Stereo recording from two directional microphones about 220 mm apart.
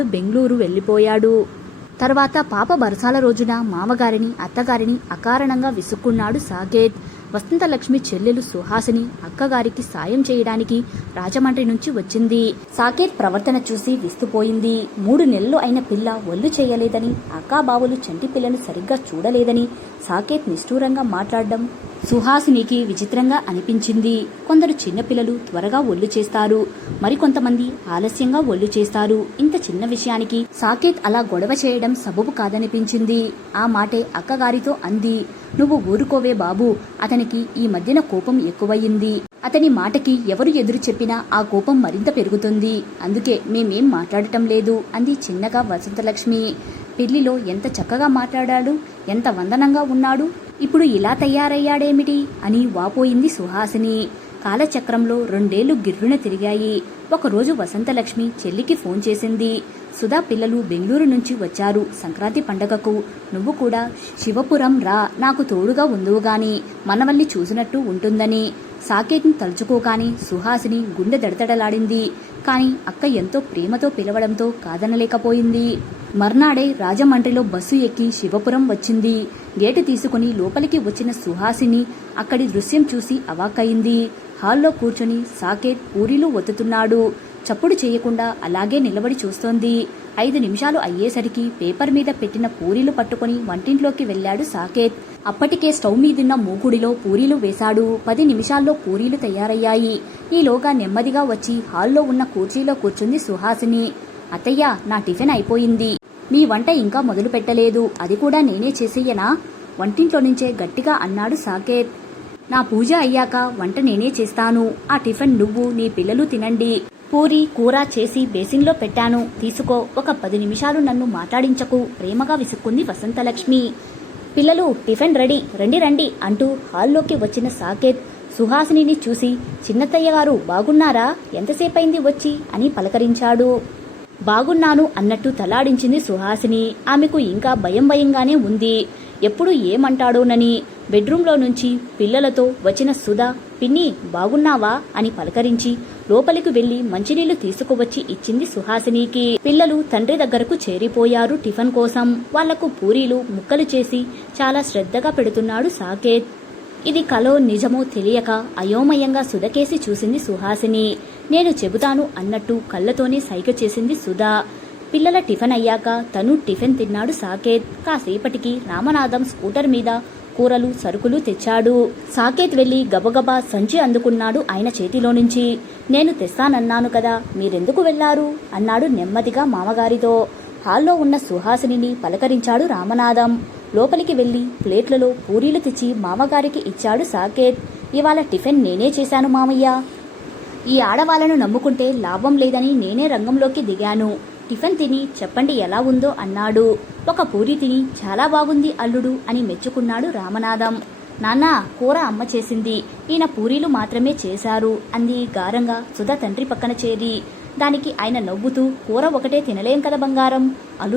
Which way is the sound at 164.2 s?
5° left (ahead or behind).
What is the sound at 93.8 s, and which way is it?
A woman's voice, 10° left (ahead or behind).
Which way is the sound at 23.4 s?
10° left (ahead or behind).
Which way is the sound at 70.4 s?
15° left (ahead or behind).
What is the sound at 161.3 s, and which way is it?
A woman's voice, 5° left (ahead or behind).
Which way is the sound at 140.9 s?
5° left (ahead or behind).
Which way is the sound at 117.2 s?
10° left (ahead or behind).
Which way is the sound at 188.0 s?
10° left (ahead or behind).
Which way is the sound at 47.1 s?
15° left (ahead or behind).